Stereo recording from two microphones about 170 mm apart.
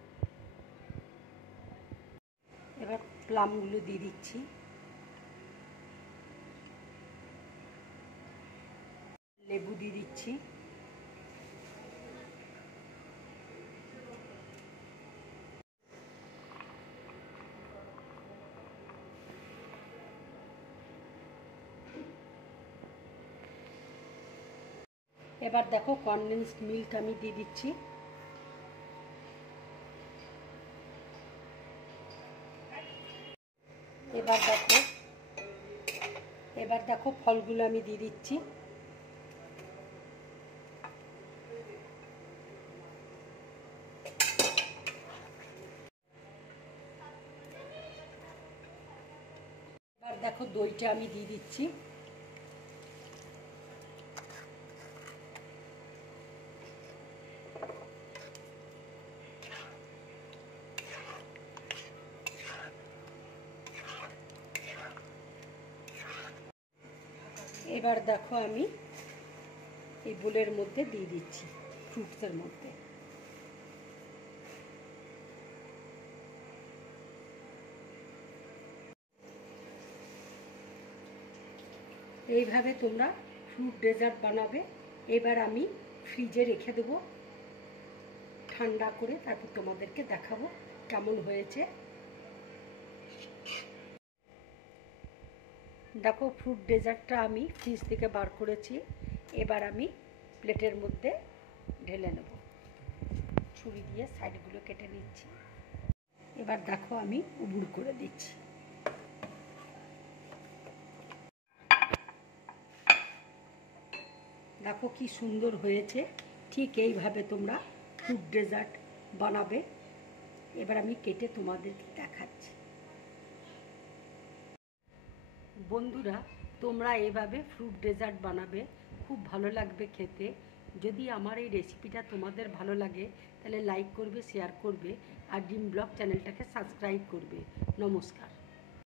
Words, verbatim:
এবার প্লামগুলো দিয়ে দিচ্ছি। লেবু দিয়ে দিচ্ছি। এবার দেখো কনডেন্সড মিল্ক আমি দিয়ে দিচ্ছি। এবার দেখো এবার দেখো ফলগুলো আমি দিয়ে দিচ্ছি। এবার দেখো দইটা আমি দিয়ে দিচ্ছি। এবার দেখো আমি এই বোলের মধ্যে দিয়ে দিচ্ছি ফ্রুটসের মধ্যে। এইভাবে তোমরা ফ্রুট ডেজার্ট বানাবে। এবার আমি ফ্রিজে রেখে দেবো ঠান্ডা করে, তারপর তোমাদেরকে দেখাবো কেমন হয়েছে। দেখো ফ্রুট ডেজার্টটা আমি ফ্রিজ থেকে বার করেছি। এবার আমি প্লেটের মধ্যে ঢেলে নেব। ছুরি দিয়ে সাইডগুলো কেটে নিচ্ছি। এবার দেখো আমি উবুড় করে দিচ্ছি। দেখো কি সুন্দর হয়েছে। ঠিক এইভাবে তোমরা ফ্রুট ডেজার্ট বানাবে। এবার আমি কেটে তোমাদেরকে দেখাচ্ছি। বন্ধুরা, তোমরা এইভাবে ফ্রুট ডেজার্ট বানাবে, খুব ভালো লাগবে খেতে। যদি আমার এই রেসিপিটা তোমাদের ভালো লাগে তাহলে লাইক করবে, শেয়ার করবে আর ড্রিম ব্লগ চ্যানেলটাকে সাবস্ক্রাইব করবে। নমস্কার।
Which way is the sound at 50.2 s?
30° left (ahead or behind).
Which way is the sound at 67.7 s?
35° left (ahead or behind).